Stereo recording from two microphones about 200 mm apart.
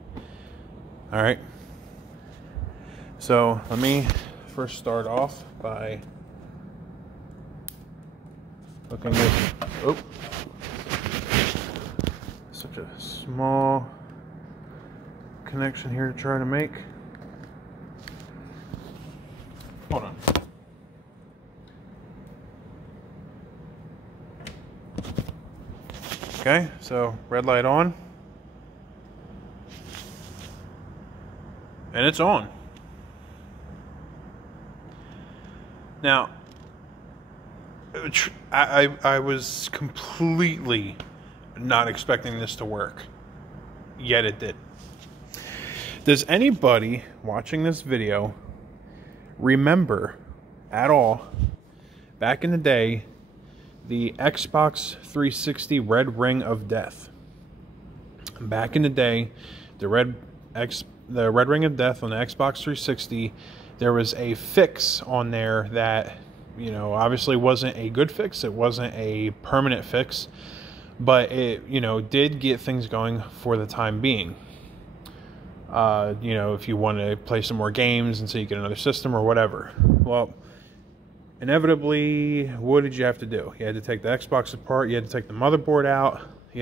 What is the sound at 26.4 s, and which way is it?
Speech, 5° left (ahead or behind).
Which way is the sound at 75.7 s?
5° right (ahead or behind).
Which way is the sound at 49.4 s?
10° right (ahead or behind).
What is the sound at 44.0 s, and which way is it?
A man's voice, 25° left (ahead or behind).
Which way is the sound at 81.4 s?
10° right (ahead or behind).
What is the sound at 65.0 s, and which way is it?
Speech, 5° right (ahead or behind).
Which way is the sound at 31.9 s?
20° left (ahead or behind).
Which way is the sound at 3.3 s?
5° left (ahead or behind).